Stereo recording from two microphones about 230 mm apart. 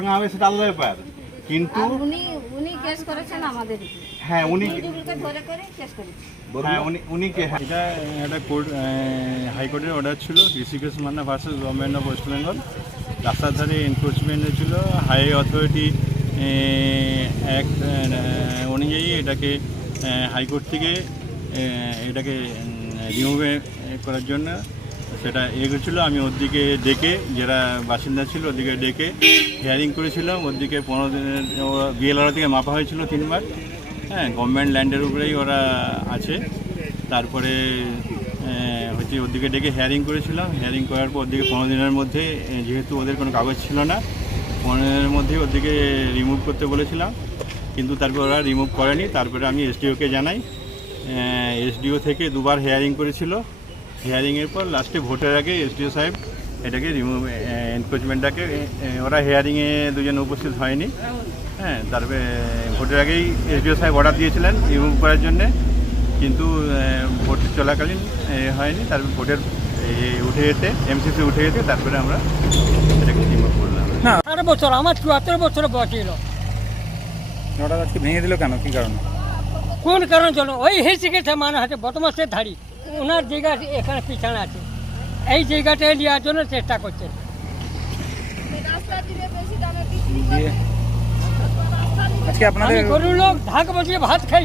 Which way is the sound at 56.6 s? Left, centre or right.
Centre.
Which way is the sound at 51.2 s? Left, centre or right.
Centre.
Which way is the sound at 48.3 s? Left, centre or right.
Left.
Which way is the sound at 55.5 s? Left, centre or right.
Left.